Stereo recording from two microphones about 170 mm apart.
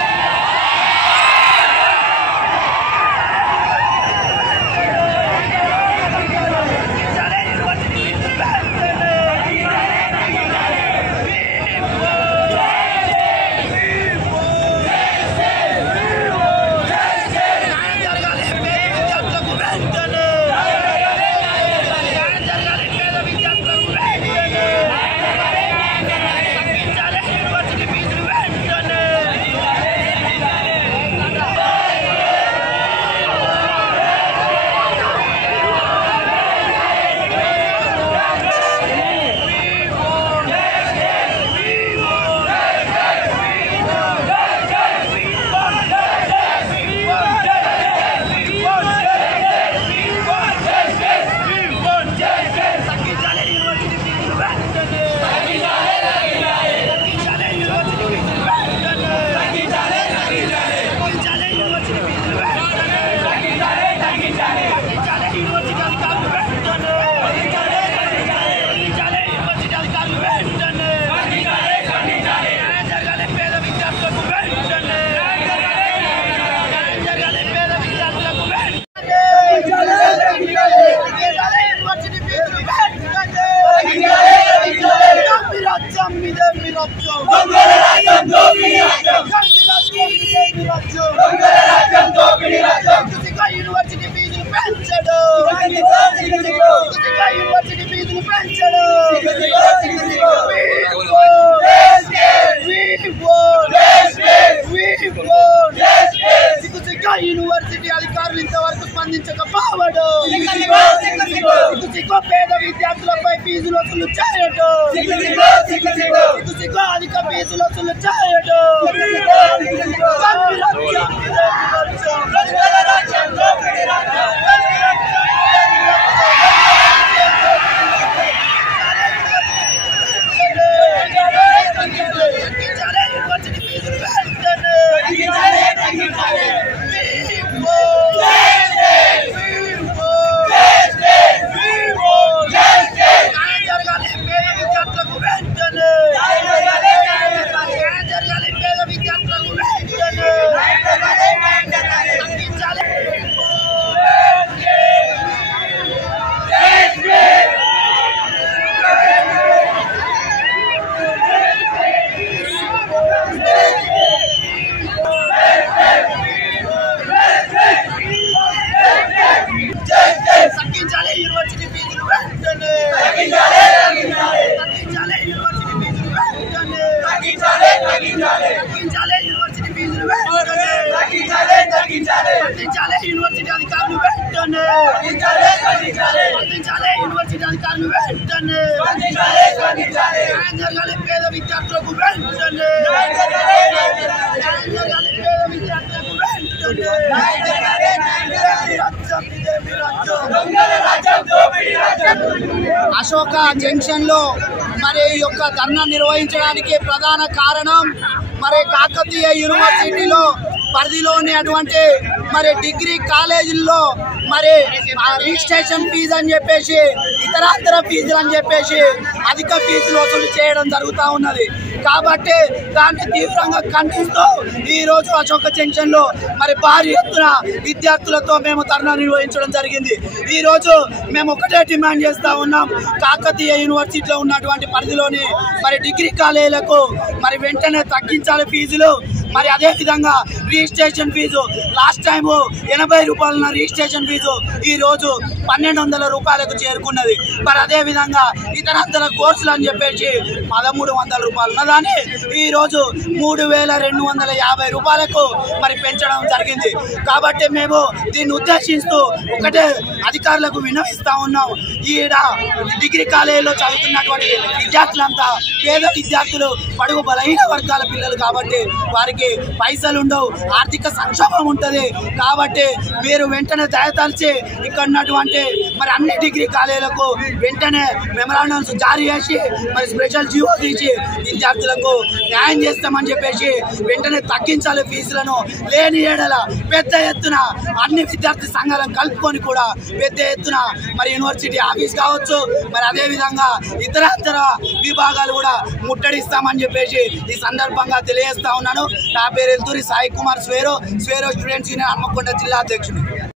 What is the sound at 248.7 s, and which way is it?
Speech, 5° right (ahead or behind).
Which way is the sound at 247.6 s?
35° right (ahead or behind).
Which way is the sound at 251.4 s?
10° right (ahead or behind).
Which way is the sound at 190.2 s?
10° right (ahead or behind).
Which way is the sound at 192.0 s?
Centre (ahead or behind).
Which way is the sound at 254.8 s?
10° right (ahead or behind).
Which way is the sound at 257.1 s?
5° right (ahead or behind).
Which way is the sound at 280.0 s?
10° right (ahead or behind).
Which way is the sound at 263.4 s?
25° right (ahead or behind).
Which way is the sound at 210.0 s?
5° right (ahead or behind).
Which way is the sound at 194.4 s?
15° left (ahead or behind).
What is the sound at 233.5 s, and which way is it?
A man's voice, 5° right (ahead or behind).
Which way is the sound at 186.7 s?
5° right (ahead or behind).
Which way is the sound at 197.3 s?
5° left (ahead or behind).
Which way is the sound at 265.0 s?
5° right (ahead or behind).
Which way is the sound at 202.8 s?
5° right (ahead or behind).